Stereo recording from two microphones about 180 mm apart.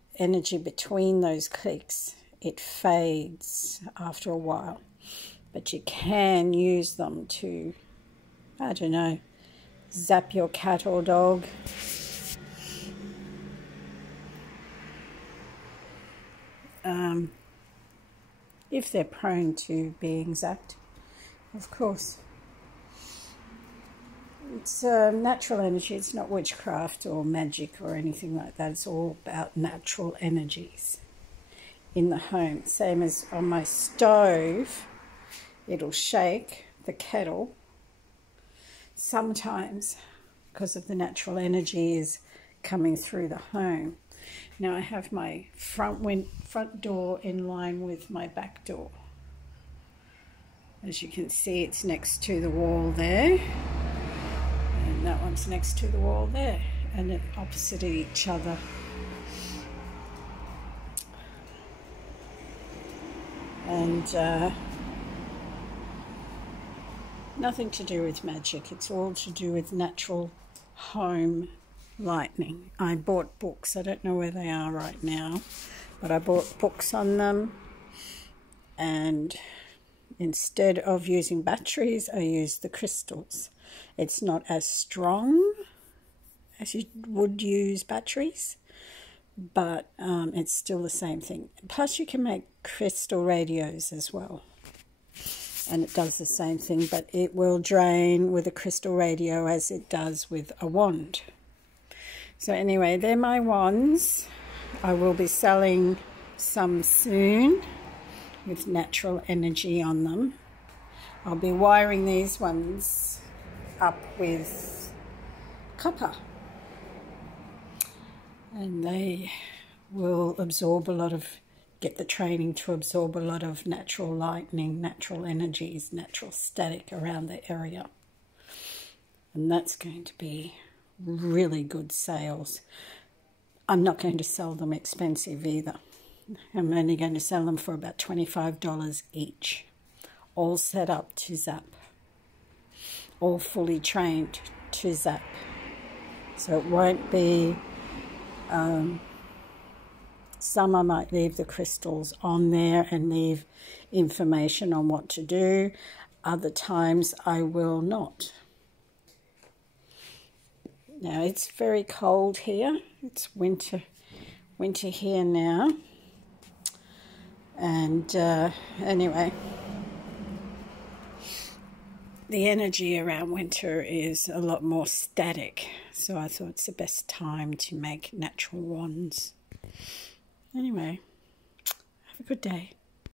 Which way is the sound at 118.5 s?
Centre (ahead or behind).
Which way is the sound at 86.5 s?
50° right (ahead or behind).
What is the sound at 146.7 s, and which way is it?
Speech, 10° right (ahead or behind).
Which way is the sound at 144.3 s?
40° right (ahead or behind).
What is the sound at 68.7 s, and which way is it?
Speech, 15° right (ahead or behind).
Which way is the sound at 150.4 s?
10° right (ahead or behind).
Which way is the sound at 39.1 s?
5° right (ahead or behind).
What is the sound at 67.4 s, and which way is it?
Speech, 5° right (ahead or behind).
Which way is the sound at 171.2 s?
25° right (ahead or behind).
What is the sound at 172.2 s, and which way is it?
Speech, 5° left (ahead or behind).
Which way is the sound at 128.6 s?
10° right (ahead or behind).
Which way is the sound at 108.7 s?
5° left (ahead or behind).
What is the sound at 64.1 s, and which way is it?
Speech, 5° right (ahead or behind).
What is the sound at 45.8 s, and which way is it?
Speech, centre (ahead or behind).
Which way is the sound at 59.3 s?
20° right (ahead or behind).